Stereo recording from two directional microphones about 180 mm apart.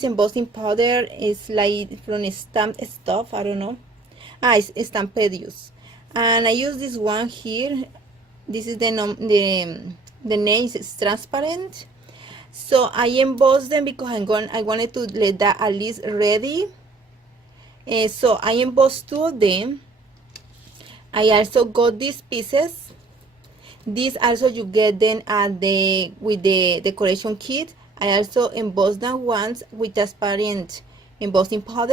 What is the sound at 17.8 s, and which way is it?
Speech, 25° right (ahead or behind).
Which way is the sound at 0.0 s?
25° right (ahead or behind).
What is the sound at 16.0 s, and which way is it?
Speech, 20° right (ahead or behind).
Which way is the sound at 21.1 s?
25° right (ahead or behind).